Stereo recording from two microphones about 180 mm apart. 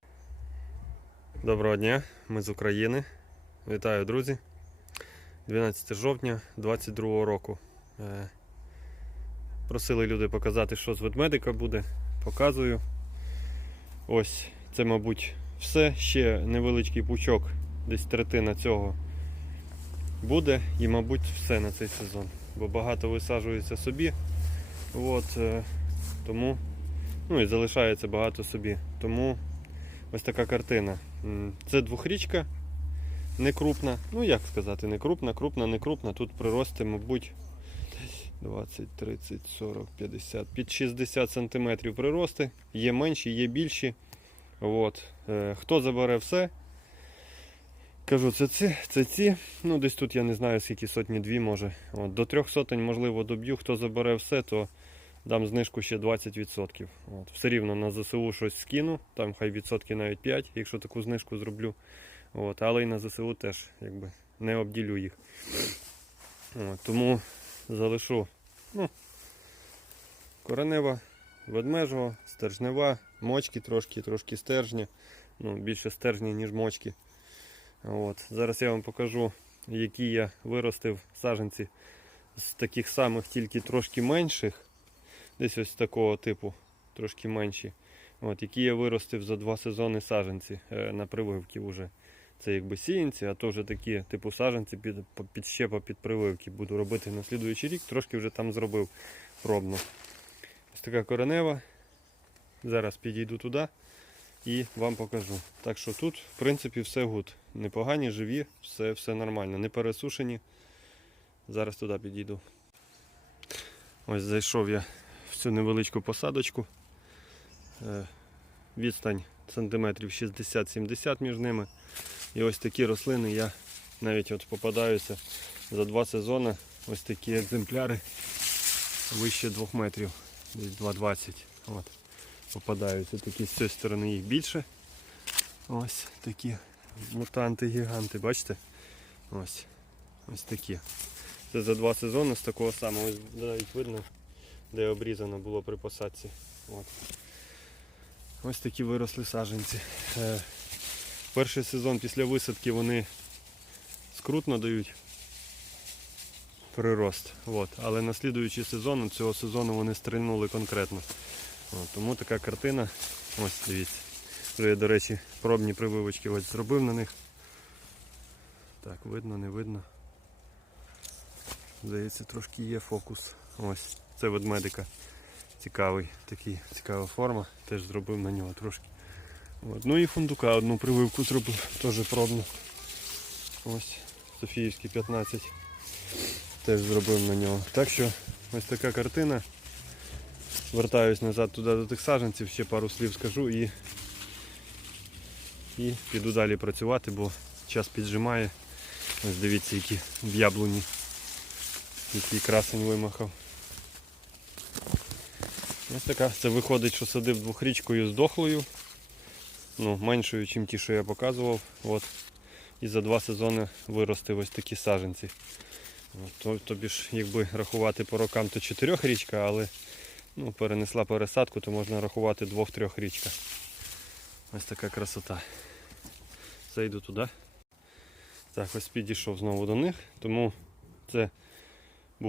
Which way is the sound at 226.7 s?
5° left (ahead or behind).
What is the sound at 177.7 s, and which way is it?
Speech, 10° right (ahead or behind).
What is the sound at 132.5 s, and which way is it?
Speech, 5° left (ahead or behind).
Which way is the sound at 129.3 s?
Centre (ahead or behind).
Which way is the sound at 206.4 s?
Centre (ahead or behind).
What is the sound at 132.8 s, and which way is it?
Speech, 25° left (ahead or behind).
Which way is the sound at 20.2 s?
5° right (ahead or behind).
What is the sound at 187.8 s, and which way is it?
Speech, 10° right (ahead or behind).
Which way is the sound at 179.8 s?
5° right (ahead or behind).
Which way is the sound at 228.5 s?
Centre (ahead or behind).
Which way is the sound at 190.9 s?
5° left (ahead or behind).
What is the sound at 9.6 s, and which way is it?
Speech, 5° right (ahead or behind).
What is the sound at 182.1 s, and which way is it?
Speech, 20° right (ahead or behind).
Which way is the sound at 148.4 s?
5° left (ahead or behind).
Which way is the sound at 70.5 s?
15° right (ahead or behind).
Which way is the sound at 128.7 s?
10° right (ahead or behind).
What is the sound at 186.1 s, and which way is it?
Speech, 15° right (ahead or behind).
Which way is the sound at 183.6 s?
5° right (ahead or behind).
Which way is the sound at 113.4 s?
Centre (ahead or behind).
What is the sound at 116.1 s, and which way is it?
Speech, 5° right (ahead or behind).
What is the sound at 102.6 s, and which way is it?
Speech, 10° right (ahead or behind).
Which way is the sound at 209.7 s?
5° right (ahead or behind).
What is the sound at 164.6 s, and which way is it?
Speech, 15° right (ahead or behind).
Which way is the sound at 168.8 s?
10° right (ahead or behind).